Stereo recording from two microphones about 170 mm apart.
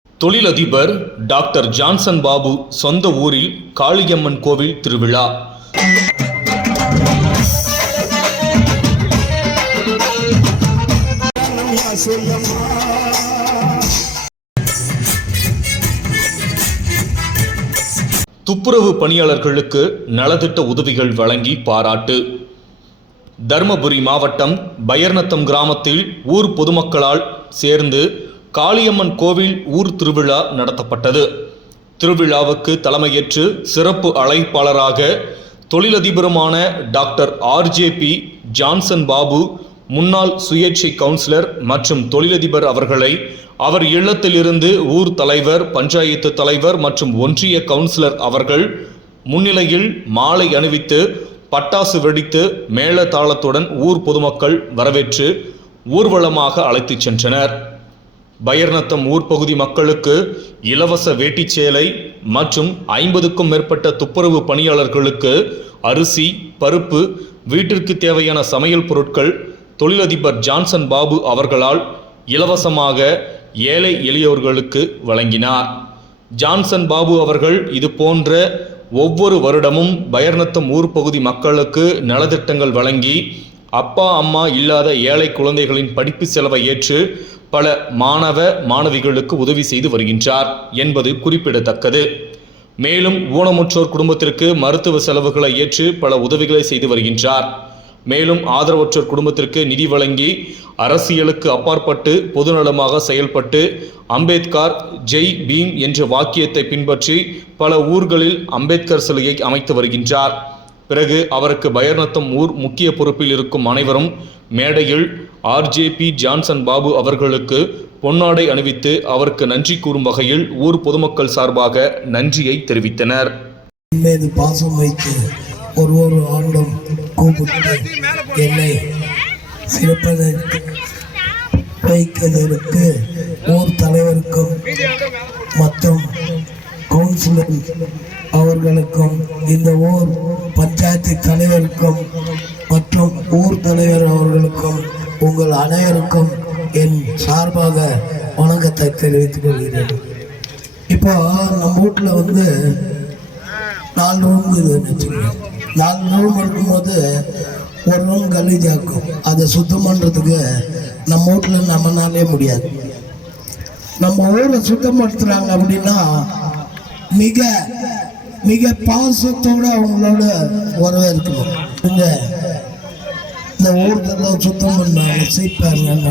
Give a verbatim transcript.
தொழிலதிபர் doctor Johnson Babu சொந்த ஊரில் காளியம்மன் கோவில் திருவிழா. துப்புரவு பணியாளர்களுக்கு நலத்திட்ட உதவிகள் வழங்கி பாராட்டு. தர்மபுரி மாவட்டம் பயர்நத்தம் கிராமத்தில் ஊர் பொதுமக்களால் சேர்ந்து காளியம்மன் கோவில் ஊர் திருவிழா நடத்தப்பட்டது. திருவிழாவுக்கு தலைமையேற்று சிறப்பு அழைப்பாளராக தொழிலதிபருமான டாக்டர் ஆர்ஜேபி ஜான்சன் பாபு, முன்னாள் சுயேட்சை கவுன்சிலர் மற்றும் தொழிலதிபர் அவர்களை அவர் இல்லத்திலிருந்து ஊர் தலைவர், பஞ்சாயத்து தலைவர் மற்றும் ஒன்றிய கவுன்சிலர் அவர்கள் முன்னிலையில் மாலை அணிவித்து பட்டாசு வெடித்து மேள தாளத்துடன் ஊர் பொதுமக்கள் வரவேற்று ஊர்வலமாக அழைத்துச் சென்றனர். பயர்நத்தம் ஊர் பகுதி மக்களுக்கு இலவச வேட்டி சேலை மற்றும் ஐம்பதுக்கும் மேற்பட்ட துப்புரவு பணியாளர்களுக்கு அரிசி, பருப்பு, வீட்டிற்கு தேவையான சமையல் பொருட்கள் தொழிலதிபர் ஜான்சன் பாபு அவர்களால் இலவசமாக ஏழை எளியவர்களுக்கு வழங்கினார். ஜான்சன் பாபு அவர்கள் இது போன்ற ஒவ்வொரு வருடமும் பயர்நத்தம் ஊர் பகுதி மக்களுக்கு நலத்திட்டங்கள் வழங்கி அப்பா அம்மா இல்லாத ஏழை குழந்தைகளின் படிப்பு செலவை ஏற்று பல மாணவ மாணவிகளுக்கு உதவி செய்து வருகின்றார் என்பது குறிப்பிடத்தக்கது. மேலும் ஊனமுற்றோர் குடும்பத்திற்கு மருத்துவ செலவுகளை ஏற்று பல உதவிகளை செய்து வருகின்றார். மேலும் ஆதரவற்றோர் குடும்பத்திற்கு நிதி வழங்கி அரசியலுக்கு அப்பாற்பட்டு பொதுநலமாக செயல்பட்டு அம்பேத்கர் ஜெய் பீம் என்ற வாக்கியத்தை பின்பற்றி பல ஊர்களில் அம்பேத்கர் சிலையை அமைத்து வருகின்றார். பிறகு அவருக்கு பயர்நத்தம் ஊர் முக்கிய பொறுப்பில் இருக்கும் அனைவரும் மேடையில் ஆர்ஜேபி ஜான்சன் பாபு அவர்களுக்கு பொன்னாடை அணிவித்து அவருக்கு நன்றி கூறும் வகையில் ஊர் பொதுமக்கள் சார்பாக நன்றியை தெரிவித்தனர். பாசம் வைத்து ஒரு ஒரு ஆண்டும் கூப்பிட்டு என்னை சிறப்பதற்கு வைக்கிறதற்கு ஊர் தலைவருக்கும் மற்றும் கவுன்சிலர் அவர்களுக்கும் இந்த ஊர் பஞ்சாயத்து தலைவருக்கும் மற்றும் ஊர் தலைவர் அவர்களுக்கும் உங்கள் அனைவருக்கும் என் சார்பாக வணக்கத்தை தெரிவித்துக் கொள்கிறேன். இப்போ நம்ம வீட்டில் வந்து நாலு ரூம் வச்சுக்கோங்க. நாலு ரூம் இருக்கும்போது ஒரு ரூம் கலீஜாக்கும். அதை சுத்தம் பண்ணுறதுக்கு நம்ம வீட்டில் நம்மனாலே முடியாது. நம்ம ஊரை சுத்தப்படுத்துகிறாங்க அப்படின்னா மிக மிக பாசத்தோடு அவங்களோட வரவேற்கணும். இந்த ஊருக்கு சுத்தம் பண்ண சீப்பாங்க.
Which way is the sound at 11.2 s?
20° left (ahead or behind).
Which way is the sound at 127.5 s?
45° right (ahead or behind).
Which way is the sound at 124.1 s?
30° left (ahead or behind).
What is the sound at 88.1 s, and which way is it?
A man's voice, 25° right (ahead or behind).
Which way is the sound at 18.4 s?
25° right (ahead or behind).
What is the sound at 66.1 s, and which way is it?
A man's voice, 30° right (ahead or behind).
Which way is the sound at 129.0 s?
35° right (ahead or behind).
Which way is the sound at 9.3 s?
5° left (ahead or behind).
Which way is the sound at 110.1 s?
25° right (ahead or behind).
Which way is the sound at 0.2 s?
30° right (ahead or behind).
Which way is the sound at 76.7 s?
30° right (ahead or behind).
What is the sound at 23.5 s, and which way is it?
A man's voice, 25° right (ahead or behind).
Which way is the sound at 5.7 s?
5° right (ahead or behind).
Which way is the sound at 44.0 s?
30° right (ahead or behind).